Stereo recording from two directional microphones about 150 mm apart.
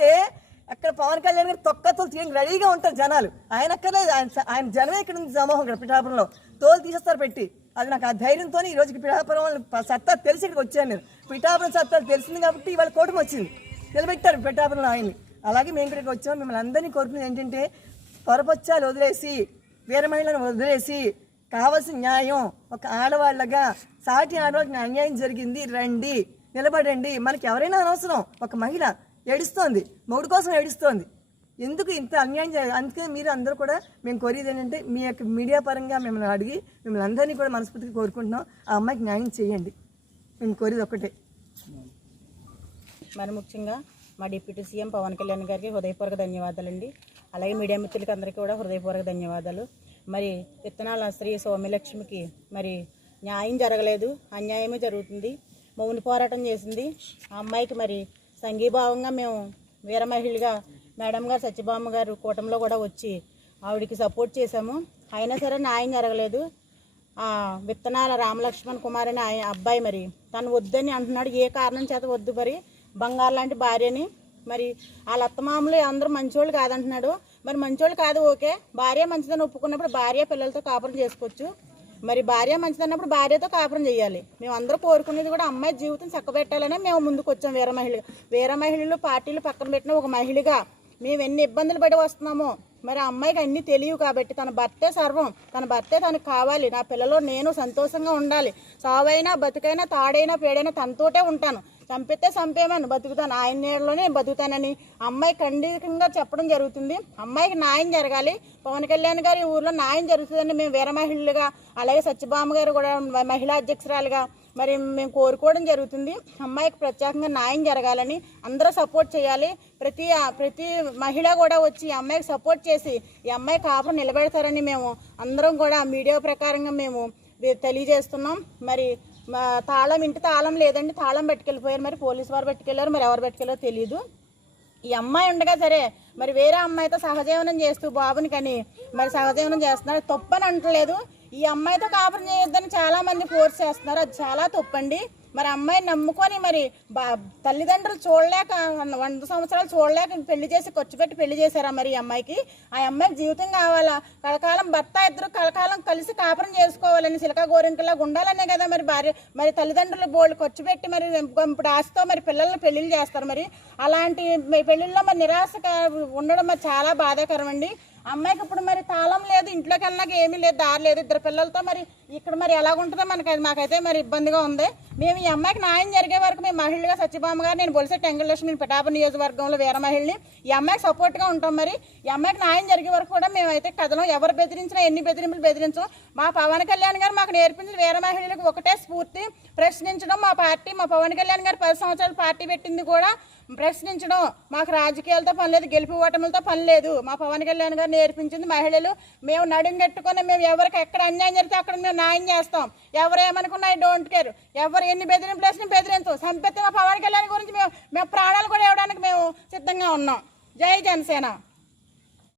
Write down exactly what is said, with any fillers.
అక్కడ పవన్ కళ్యాణ్ గారు తొక్క తోలు తీయడానికి రెడీగా ఉంటారు జనాలు. ఆయన అక్కర్లేదు, ఆయన ఆయన జనమే ఇక్కడ ఉంది సమూహం ఇక్కడ పిఠాపురంలో తోలు తీసేస్తారు పెట్టి. అది నాకు ఆ ధైర్యంతో ఈ రోజుకి పిఠాపురం సత్తా తెలిసి ఇక్కడికి వచ్చాను నేను. పిఠాపురం సత్తా తెలిసింది కాబట్టి ఇవాళ కూటమి వచ్చింది, నిలబెట్టారు పిఠాపురంలో ఆయన్ని. అలాగే మేము ఇక్కడికి వచ్చాము. మిమ్మల్ని అందరినీ కోరుకునేది ఏంటంటే పొరపచ్చాలు వదిలేసి, వీర మహిళలను వదిలేసి కావాల్సిన న్యాయం ఒక ఆడవాళ్ళగా సాటి ఆడవాళ్ళకి అన్యాయం జరిగింది, రండి నిలబడండి. మనకి ఎవరైనా అనవసరం, ఒక మహిళ ఏడుస్తోంది, మొగుడు కోసం ఏడుస్తోంది, ఎందుకు ఇంత అన్యాయం చేయాలి? అందుకే మీరు అందరూ కూడా మేము కోరేది ఏంటంటే మీ యొక్క మీడియా పరంగా మిమ్మల్ని అడిగి మిమ్మల్ని అందరినీ కూడా మనస్ఫూర్తిగా కోరుకుంటున్నాం, ఆ అమ్మాయికి న్యాయం చేయండి. మేము కోరేది ఒకటే. మరి ముఖ్యంగా మా డిప్యూటీ సీఎం పవన్ కళ్యాణ్ గారికి హృదయపూర్వక ధన్యవాదాలండి. అలాగే మీడియా మిత్రులకి అందరికీ కూడా హృదయపూర్వక ధన్యవాదాలు. మరి విత్తనాల శ్రీ సౌమ్యలక్ష్మికి మరి న్యాయం జరగలేదు, అన్యాయమే జరుగుతుంది. మౌన పోరాటం చేసింది ఆ అమ్మాయికి. మరి సంఘీభావంగా మేము వీర మహిళగా మేడం గారు సత్యభామ గారు కూటమిలో కూడా వచ్చి ఆవిడికి సపోర్ట్ చేశాము. అయినా సరే న్యాయం జరగలేదు. విత్తనాల రామలక్ష్మణ్ కుమార్ అనే అబ్బాయి మరి తను వద్దని అంటున్నాడు. ఏ కారణం చేత వద్దు, మరి బంగారు లాంటి భార్యని, మరి వాళ్ళ అత్తమామలు అందరూ మంచోళ్ళు కాదంటున్నాడు. మరి మంచోళ్ళు కాదు, ఓకే, భార్య మంచిదని ఒప్పుకున్నప్పుడు భార్య పిల్లలతో కాపురం చేసుకోవచ్చు. మరి భార్య మంచిదన్నప్పుడు భార్యతో కాపురం చేయాలి. మేము అందరూ కోరుకునేది కూడా అమ్మాయి జీవితం చక్కబెట్టాలనే మేము ముందుకు వచ్చాం. వీర మహిళగా, వీర మహిళలు పార్టీలు పక్కన పెట్టిన ఒక మహిళగా మేము ఎన్ని ఇబ్బందులు పడి వస్తున్నామో మరి ఆ అమ్మాయికి అన్నీ తెలియవు కాబట్టి తన భర్తే సర్వం, తన భర్తే తనకు కావాలి, నా పిల్లలు నేను సంతోషంగా ఉండాలి, సావైనా బతుకైనా తాడైనా పేడైనా తనతోటే ఉంటాను, చంపితే చంపేమని బతుకుతాను, ఆయన నీడలోనే బతుకుతానని అమ్మాయి ఖండితంగా చెప్పడం జరుగుతుంది. అమ్మాయికి న్యాయం జరగాలి. పవన్ కళ్యాణ్ గారి ఊర్లో న్యాయం జరుగుతుందని మేము వీర మహిళలుగా, అలాగే సత్యభామ గారు కూడా మహిళా అధ్యక్షురాలుగా మరి మేము కోరుకోవడం జరుగుతుంది. అమ్మాయికి ప్రత్యేకంగా న్యాయం జరగాలని అందరూ సపోర్ట్ చేయాలి. ప్రతి ప్రతి మహిళ కూడా వచ్చి ఈ అమ్మాయికి సపోర్ట్ చేసి ఈ అమ్మాయి కాపురం నిలబెడతారని మేము అందరం కూడా మీడియా ప్రకారంగా మేము తెలియజేస్తున్నాం. మరి తాళం ఇంటి తాళం లేదండి, తాళం పట్టుకెళ్ళిపోయారు. మరి పోలీసు వారు పట్టుకెళ్ళారు, మరి ఎవరు పట్టుకెళ్ళారో తెలియదు. ఈ అమ్మాయి ఉండగా సరే మరి వేరే అమ్మాయితో సహజీవనం చేస్తూ బాబుని కానీ మరి సహజీవనం చేస్తున్నారు, తప్పని అంటలేదు. ఈ అమ్మాయితో కాపురం చేయొద్దని చాలా మంది ఫోర్స్ చేస్తున్నారు, అది చాలా తప్పండి. మరి అమ్మాయిని నమ్ముకొని మరి బా తల్లిదండ్రులు చూడలేక వంద సంవత్సరాలు చూడలేక పెళ్లి చేసి ఖర్చు పెట్టి పెళ్లి చేశారా మరి ఈ అమ్మాయికి? ఆ అమ్మాయికి జీవితం కావాలా? కలకాలం భర్త ఇద్దరు కలకాలం కలిసి కాపురం చేసుకోవాలని సిలకా గోరింకలాగా ఉండాలనే కదా మరి భార్య మరి తల్లిదండ్రులు బోల్డ్ ఖర్చు పెట్టి మరి ఇప్పుడు ఆశతో మరి పిల్లల్ని పెళ్లిళ్ళు చేస్తారు. మరి అలాంటి పెళ్లిళ్ళలో మరి నిరాశ ఉండడం మరి చాలా బాధాకరం అండి. అమ్మాయికి ఇప్పుడు మరి తాళం లేదు, ఇంట్లోకి వెళ్ళాక ఏమీ లేదు, దారి లేదు, ఇద్దరు పిల్లలతో మరి ఇక్కడ మరి ఎలాగుంటుందో మనకి మాకైతే మరి ఇబ్బందిగా ఉంది. మేము ఈ అమ్మాయికి న్యాయం జరిగే వరకు మేము మహిళగా సత్యభామ గారు, నేను బొలిసెట్టి వెంకటలక్ష్మి పిఠాపురం నియోజకవర్గంలో వీర మహిళని ఈ అమ్మాయికి సపోర్ట్గా ఉంటాం. మరి ఈ అమ్మాయికి న్యాయం జరిగే వరకు కూడా మేమైతే కథలో ఎవరు బెదిరించినా ఎన్ని బెదిరింపులు బెదిరించాం. మా పవన్ కళ్యాణ్ గారు మాకు నేర్పించిన వీర మహిళలకు ఒకటే స్ఫూర్తి, ప్రశ్నించడం. మా పార్టీ మా పవన్ కళ్యాణ్ గారు పది సంవత్సరాలు పార్టీ పెట్టింది కూడా ప్రశ్నించడం. మాకు రాజకీయాలతో పని లేదు, గెలుపు ఓటములతో పని లేదు. మా పవన్ కళ్యాణ్ గారు నేర్పించింది మహిళలు మేము నడుంగట్టుకొని మేము ఎవరికి ఎక్కడ అన్యాయం జరిగితే అక్కడ మేము న్యాయం చేస్తాం. ఎవరు ఏమనుకున్నా ఐ డోంట్ కేర్, ఎవరు ఎన్ని బెదిరింపులు వేసినా బెదిరించాం. సంపెత్తే మా పవన్ కళ్యాణ్ గురించి మేము మేము ప్రాణాలు కూడా ఇవ్వడానికి మేము సిద్ధంగా ఉన్నాం. జై జనసేన.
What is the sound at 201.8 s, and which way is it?
A woman's voice, 25° left (ahead or behind).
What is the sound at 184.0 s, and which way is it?
A woman's voice, 60° left (ahead or behind).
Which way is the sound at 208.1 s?
20° left (ahead or behind).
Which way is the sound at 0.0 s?
15° right (ahead or behind).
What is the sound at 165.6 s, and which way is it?
A woman's voice, 20° left (ahead or behind).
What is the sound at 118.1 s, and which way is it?
A woman's voice, 20° left (ahead or behind).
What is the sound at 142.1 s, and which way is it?
A woman's voice, 20° left (ahead or behind).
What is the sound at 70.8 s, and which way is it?
A woman's voice, 15° left (ahead or behind).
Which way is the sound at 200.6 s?
70° left (ahead or behind).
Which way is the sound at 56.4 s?
20° left (ahead or behind).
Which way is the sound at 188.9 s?
30° left (ahead or behind).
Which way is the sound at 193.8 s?
25° left (ahead or behind).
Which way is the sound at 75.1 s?
15° left (ahead or behind).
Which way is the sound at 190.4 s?
65° left (ahead or behind).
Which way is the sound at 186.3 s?
25° left (ahead or behind).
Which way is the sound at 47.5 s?
60° left (ahead or behind).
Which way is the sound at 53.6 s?
60° left (ahead or behind).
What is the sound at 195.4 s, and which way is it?
A woman's voice, 25° left (ahead or behind).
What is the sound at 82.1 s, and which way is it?
Speech, 25° left (ahead or behind).